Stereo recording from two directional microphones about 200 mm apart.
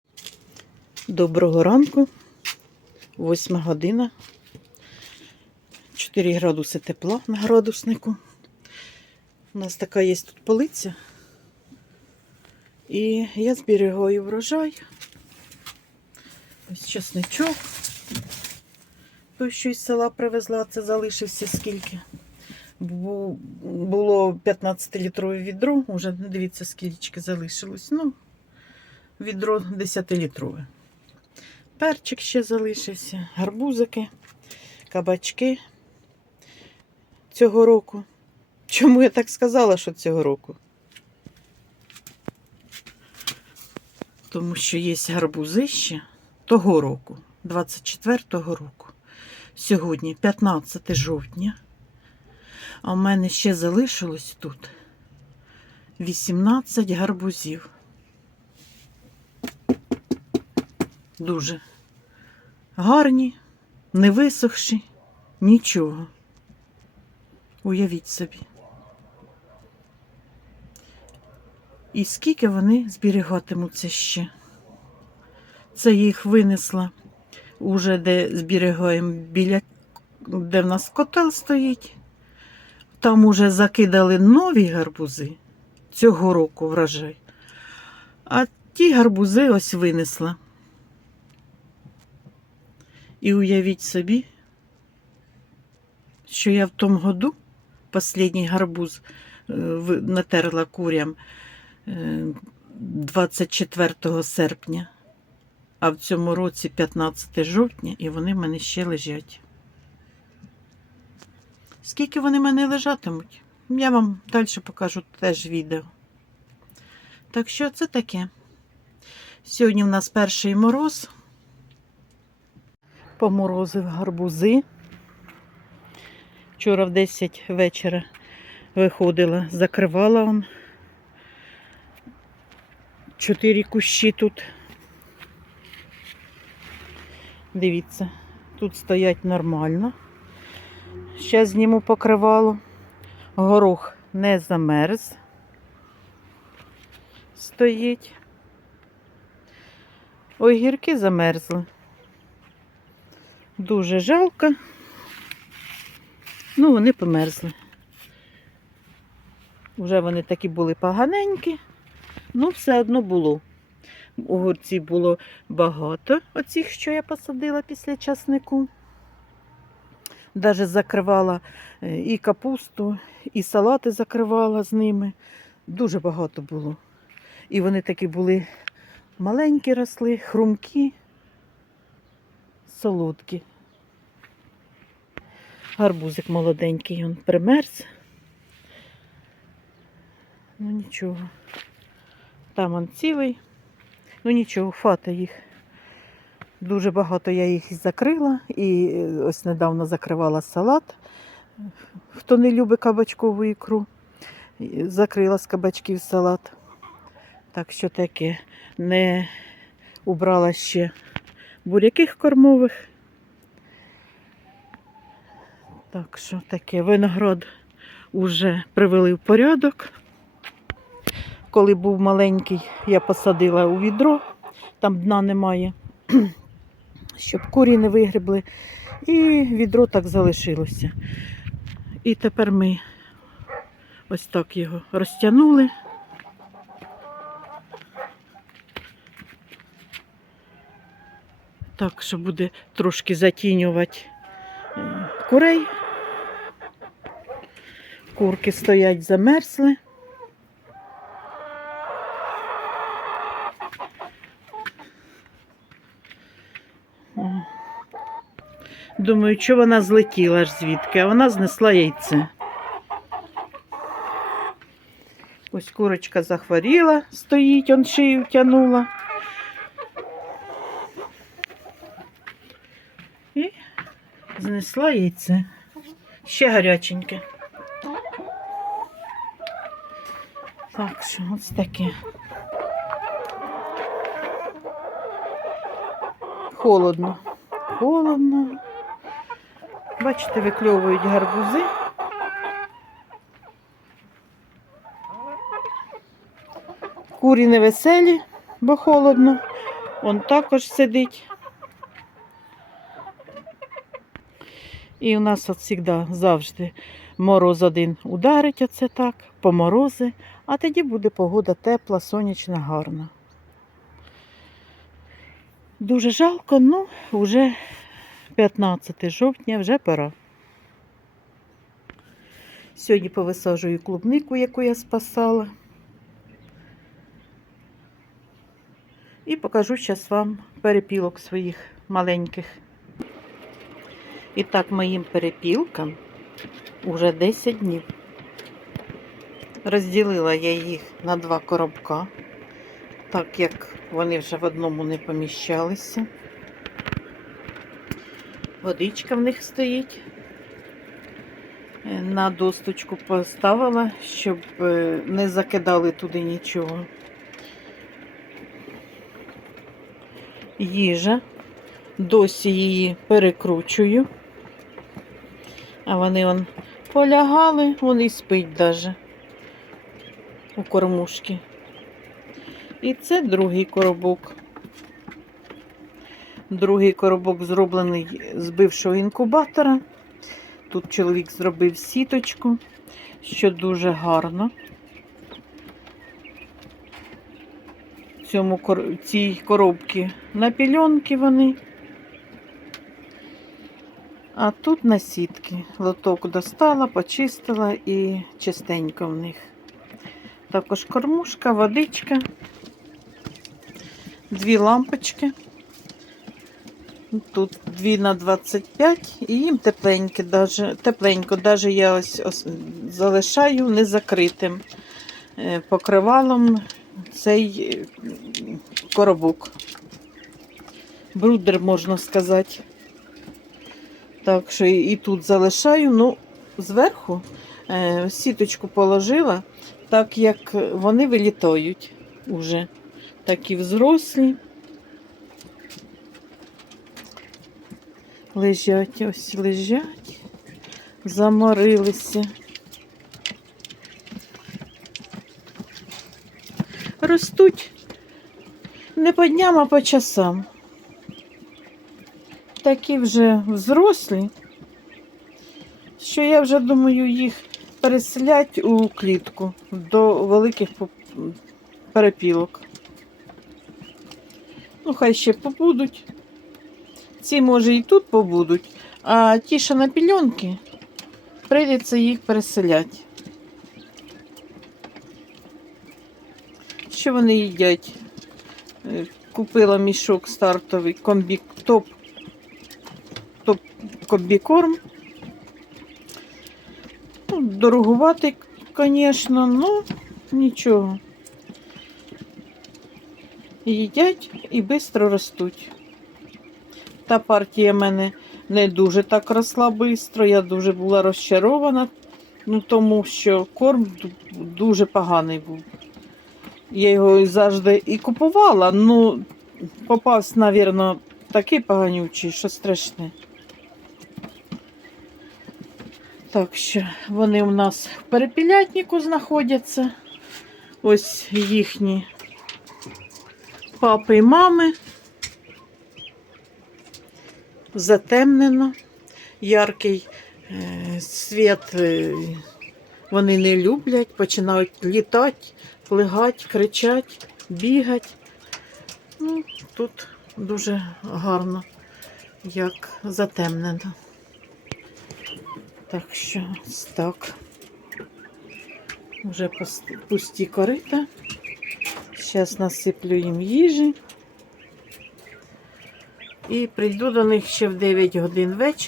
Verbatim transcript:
Доброго ранку, восьма година, чотири градуси тепла на градуснику. У нас така є тут полиця. І я зберігаю врожай. Ось чесничок. Той, що із села привезла, це залишився скільки. Було п'ятнадцятилітрове відро, вже не дивіться, скільки залишилось. Ну, відро десятилітрове. Перчик ще залишився, гарбузики, кабачки цього року. Чому я так сказала, що цього року? Тому що є гарбузи ще того року, двадцять четвертого року. Сьогодні п'ятнадцяте жовтня. А в мене ще залишилось тут вісімнадцять гарбузів. Дуже гарні, не висохші, нічого. Уявіть собі. І скільки вони зберігатимуться ще. Це я їх винесла уже, де зберігаємо, біля, де в нас котел стоїть. Там уже закидали нові гарбузи цього року врожай. А ті гарбузи ось винесла. І уявіть собі, що я в тому году останній гарбуз натерла курям двадцять четвертого серпня, а в цьому році п'ятнадцяте жовтня, і вони в мене ще лежать. Скільки вони в мене лежатимуть? Я вам далі покажу теж відео. Так що це таке. Сьогодні в нас перший мороз. Поморозив гарбузи. Вчора в десять вечора виходила, закривала он чотири кущі тут. Дивіться, тут стоять нормально. Ще зніму покривало. Горох не замерз. Стоїть. Огірки замерзли. Дуже жалко. Ну, вони померзли. Вже вони такі були поганенькі. Ну, все одно було. Огурців було багато, оцих, що я посадила після часнику. Навіть закривала і капусту, і салати закривала з ними. Дуже багато було. І вони такі були маленькі росли, хрумкі, солодкі. Гарбузик молоденький, він примерз. Ну нічого. Там він цілий. Ну нічого, хватить їх. Дуже багато я їх закрила. І ось недавно закривала салат. Хто не любить кабачкову ікру, закрила з кабачків салат. Так що таке. Не убрала ще буряків кормових. Так що таке. Виноград вже привели в порядок. Коли був маленький, я посадила у відро, там дна немає, щоб курі не вигрібли. І відро так залишилося. І тепер ми ось так його розтягнули. Так, що буде трошки затінювати курей. Курки стоять, замерзли. Думаю, що вона злетіла аж звідки, а вона знесла яйце. Ось курочка захворіла, стоїть, он шию втягнула. І знесла яйце. Ще гаряченьке. Так що, ось таке. Холодно. Холодно. Бачите, викльовують гарбузи. Курі невеселі, бо холодно. Он також сидить. І у нас от завжди, завжди мороз один ударить, оце так, поморози, а тоді буде погода тепла, сонячна, гарна. Дуже жалко, ну, вже п'ятнадцяте жовтня, вже пора. Сьогодні повисаджую клубнику, яку я спасала. І покажу зараз вам перепілок своїх маленьких. І так, моїм перепілкам вже десять днів. Розділила я їх на два коробка, так як вони вже в одному не поміщалися. Водичка в них стоїть. На досточку поставила, щоб не закидали туди нічого. Їжа. Досі її перекручую. А вони вон полягали, вони спить даже у кормушки. І це другий коробок. Другий коробок зроблений з бившого інкубатора. Тут чоловік зробив сіточку, що дуже гарно. В цьому, цій коробці на пільонки вони. А тут на сітки. Лоток достала, почистила і чистенько в них. Також кормушка, водичка, дві лампочки. Тут дві на двадцять п'ять і їм тепленько, даже, тепленько. Даже я ось, ось залишаю незакритим покривалом цей коробок. Брудер, можна сказати. Так що і тут залишаю, ну, зверху е, сіточку положила, так як вони вилітають уже. Такі взрослі. Лежать, ось лежать, заморилися. Ростуть не по дням, а по часам. Такі вже взрослі, що я вже думаю їх переселять у клітку до великих перепілок. Ну, хай ще побудуть. Ці, може, і тут побудуть, а ті, що на пільонки, прийдеться їх переселяти. Що вони їдять? Купила мішок стартовий, комбі, топ, топ комбікорм. Ну, дорогуватий, звісно, ну нічого. Їдять і швидко ростуть. Та партія в мене не дуже так росла швидко, я дуже була розчарована, ну, тому що корм дуже поганий був. Я його завжди і купувала, ну, попався, мабуть, такий поганючий, що страшне. Так що вони у нас в перепілятнику знаходяться. Ось їхні папи і мами. Затемнено. Яркий е, світ е, вони не люблять, починають літати, плигати, кричати, бігати. Ну, тут дуже гарно, як затемнено. Так що ось так. Вже пусті корита. Зараз насиплю їм їжі. І прийду до них ще в дев'ять годин вечора.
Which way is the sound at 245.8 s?
70° left (ahead or behind).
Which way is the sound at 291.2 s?
20° right (ahead or behind).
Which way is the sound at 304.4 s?
Centre (ahead or behind).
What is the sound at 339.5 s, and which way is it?
Speech, 10° left (ahead or behind).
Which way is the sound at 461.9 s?
15° left (ahead or behind).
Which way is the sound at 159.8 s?
10° left (ahead or behind).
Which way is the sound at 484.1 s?
15° left (ahead or behind).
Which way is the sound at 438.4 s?
15° left (ahead or behind).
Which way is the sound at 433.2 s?
25° left (ahead or behind).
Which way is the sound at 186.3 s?
10° left (ahead or behind).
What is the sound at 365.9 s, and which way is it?
A woman's voice, 30° left (ahead or behind).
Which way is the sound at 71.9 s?
10° left (ahead or behind).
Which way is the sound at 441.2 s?
10° left (ahead or behind).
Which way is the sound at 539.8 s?
10° left (ahead or behind).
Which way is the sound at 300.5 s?
Centre (ahead or behind).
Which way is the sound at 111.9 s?
5° left (ahead or behind).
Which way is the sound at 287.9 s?
15° left (ahead or behind).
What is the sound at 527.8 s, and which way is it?
Speech, 10° left (ahead or behind).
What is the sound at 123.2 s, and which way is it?
Speech, 5° left (ahead or behind).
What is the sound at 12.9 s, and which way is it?
Speech, 5° left (ahead or behind).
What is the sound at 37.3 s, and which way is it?
Speech, centre (ahead or behind).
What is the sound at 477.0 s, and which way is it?
Speech, 15° left (ahead or behind).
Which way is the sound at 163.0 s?
5° left (ahead or behind).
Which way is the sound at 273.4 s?
5° left (ahead or behind).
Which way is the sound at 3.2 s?
10° left (ahead or behind).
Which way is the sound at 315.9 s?
10° left (ahead or behind).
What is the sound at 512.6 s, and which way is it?
Speech, 15° left (ahead or behind).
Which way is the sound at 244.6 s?
65° left (ahead or behind).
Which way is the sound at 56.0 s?
10° left (ahead or behind).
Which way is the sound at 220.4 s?
10° left (ahead or behind).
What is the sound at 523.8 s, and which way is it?
Speech, 10° left (ahead or behind).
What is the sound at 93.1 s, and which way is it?
Speech, 5° left (ahead or behind).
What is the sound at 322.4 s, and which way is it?
Speech, 15° left (ahead or behind).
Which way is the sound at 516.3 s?
10° left (ahead or behind).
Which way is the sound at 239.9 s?
25° left (ahead or behind).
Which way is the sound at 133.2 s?
20° left (ahead or behind).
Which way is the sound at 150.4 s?
5° left (ahead or behind).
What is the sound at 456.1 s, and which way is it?
Speech, 20° left (ahead or behind).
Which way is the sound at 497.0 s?
15° left (ahead or behind).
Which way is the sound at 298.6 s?
20° left (ahead or behind).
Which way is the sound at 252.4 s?
10° left (ahead or behind).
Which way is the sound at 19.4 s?
10° left (ahead or behind).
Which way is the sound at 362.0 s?
25° left (ahead or behind).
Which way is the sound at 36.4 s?
Centre (ahead or behind).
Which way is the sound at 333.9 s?
10° left (ahead or behind).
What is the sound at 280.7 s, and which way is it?
Speech, 15° left (ahead or behind).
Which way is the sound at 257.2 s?
Centre (ahead or behind).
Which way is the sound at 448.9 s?
10° left (ahead or behind).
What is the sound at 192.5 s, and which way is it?
Speech, 5° left (ahead or behind).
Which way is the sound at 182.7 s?
10° left (ahead or behind).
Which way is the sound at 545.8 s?
15° left (ahead or behind).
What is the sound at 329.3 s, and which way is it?
Speech, 15° left (ahead or behind).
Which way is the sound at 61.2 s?
10° left (ahead or behind).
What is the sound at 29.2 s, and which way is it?
Speech, 15° left (ahead or behind).